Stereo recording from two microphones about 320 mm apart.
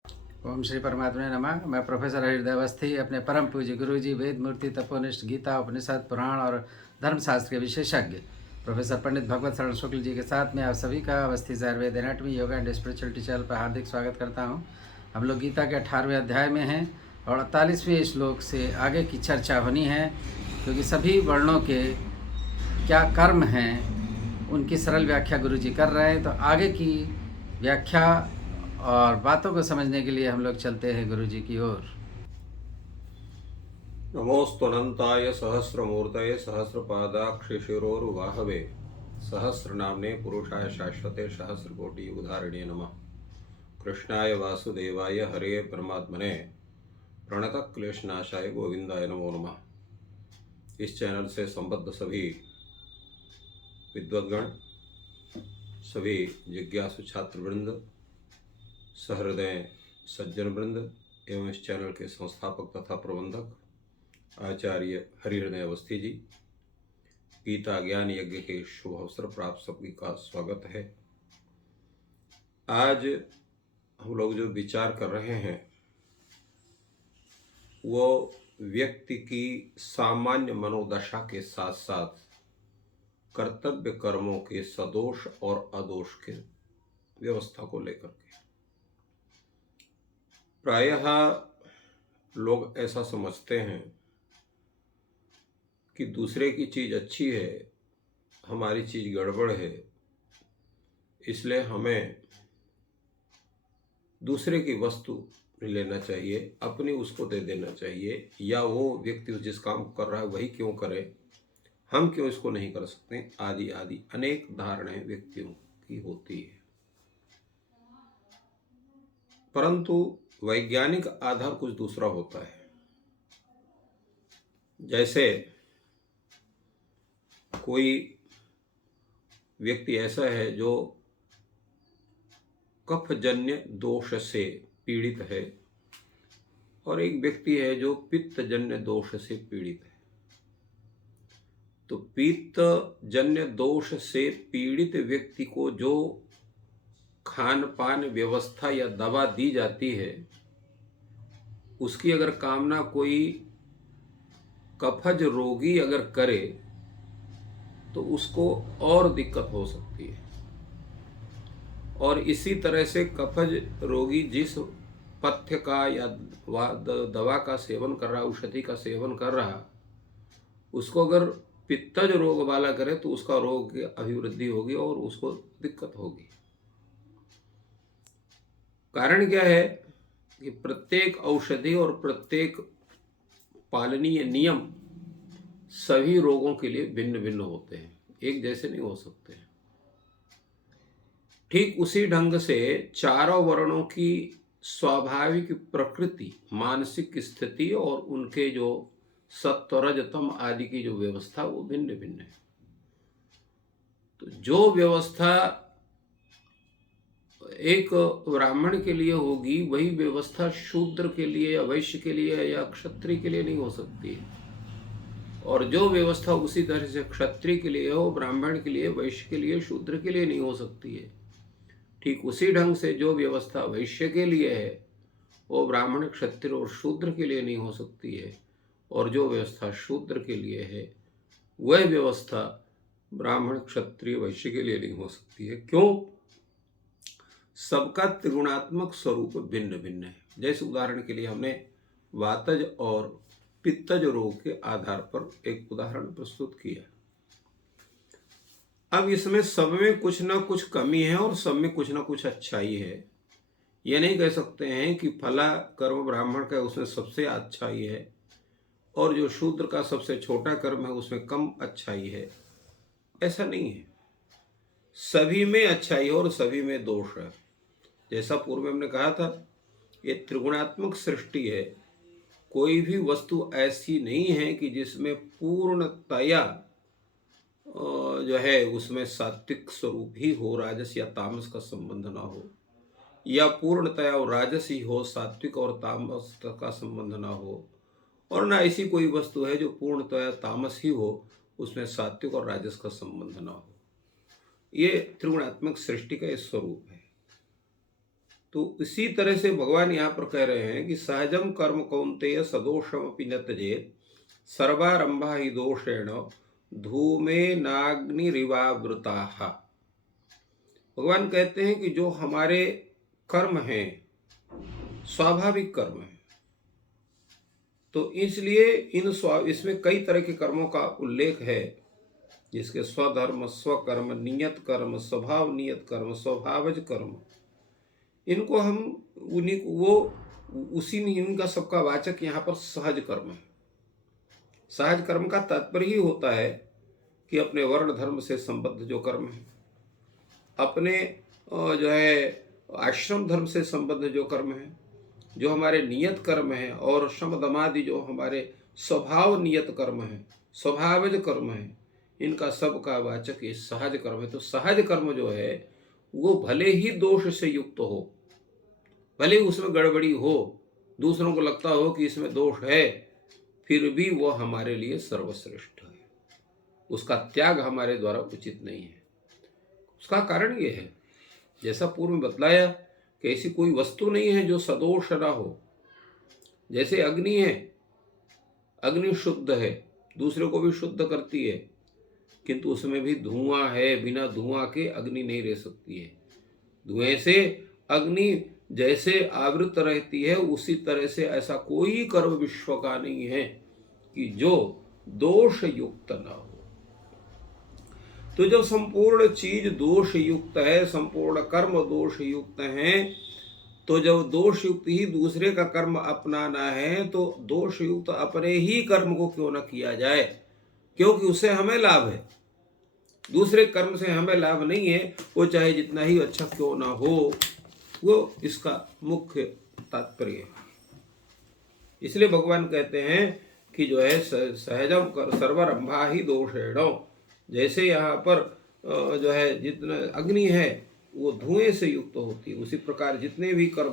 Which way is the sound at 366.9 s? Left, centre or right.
Centre.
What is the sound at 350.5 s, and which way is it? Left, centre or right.
Speech, centre.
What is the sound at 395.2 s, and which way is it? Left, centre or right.
Speech, centre.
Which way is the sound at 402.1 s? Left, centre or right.
Centre.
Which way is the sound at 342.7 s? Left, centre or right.
Centre.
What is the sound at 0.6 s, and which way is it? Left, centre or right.
Speech, centre.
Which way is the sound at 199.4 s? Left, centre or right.
Centre.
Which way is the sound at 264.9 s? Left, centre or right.
Centre.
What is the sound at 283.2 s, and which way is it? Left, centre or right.
Speech, centre.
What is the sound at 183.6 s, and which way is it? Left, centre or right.
Speech, centre.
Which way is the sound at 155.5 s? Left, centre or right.
Centre.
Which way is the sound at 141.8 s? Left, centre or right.
Centre.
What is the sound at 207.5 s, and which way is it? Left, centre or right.
Speech, centre.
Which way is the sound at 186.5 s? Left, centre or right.
Centre.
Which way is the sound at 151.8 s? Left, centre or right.
Centre.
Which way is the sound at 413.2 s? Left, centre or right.
Centre.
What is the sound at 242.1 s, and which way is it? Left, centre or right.
Speech, centre.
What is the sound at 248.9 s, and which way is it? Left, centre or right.
Speech, centre.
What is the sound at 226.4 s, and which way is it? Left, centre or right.
Speech, centre.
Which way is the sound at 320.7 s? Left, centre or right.
Centre.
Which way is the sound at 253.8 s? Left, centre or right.
Centre.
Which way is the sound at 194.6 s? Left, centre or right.
Centre.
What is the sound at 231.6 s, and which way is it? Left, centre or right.
Speech, centre.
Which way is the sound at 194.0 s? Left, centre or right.
Centre.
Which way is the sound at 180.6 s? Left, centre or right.
Centre.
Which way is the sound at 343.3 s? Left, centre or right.
Centre.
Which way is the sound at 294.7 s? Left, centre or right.
Centre.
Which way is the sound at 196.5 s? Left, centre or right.
Centre.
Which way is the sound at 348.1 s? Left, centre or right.
Centre.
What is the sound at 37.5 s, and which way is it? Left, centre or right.
Speech, centre.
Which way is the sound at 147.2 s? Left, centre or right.
Centre.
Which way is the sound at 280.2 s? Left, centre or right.
Centre.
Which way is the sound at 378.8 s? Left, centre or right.
Centre.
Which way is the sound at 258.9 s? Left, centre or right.
Centre.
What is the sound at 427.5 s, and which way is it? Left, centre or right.
Speech, centre.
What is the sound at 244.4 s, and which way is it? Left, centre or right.
Speech, centre.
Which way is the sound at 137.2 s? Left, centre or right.
Centre.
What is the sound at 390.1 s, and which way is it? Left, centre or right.
Speech, centre.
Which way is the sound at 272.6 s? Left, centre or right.
Centre.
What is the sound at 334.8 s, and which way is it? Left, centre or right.
Speech, centre.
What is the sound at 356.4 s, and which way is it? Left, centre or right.
Speech, centre.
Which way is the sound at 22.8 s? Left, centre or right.
Centre.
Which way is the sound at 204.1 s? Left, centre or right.
Centre.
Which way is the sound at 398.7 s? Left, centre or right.
Centre.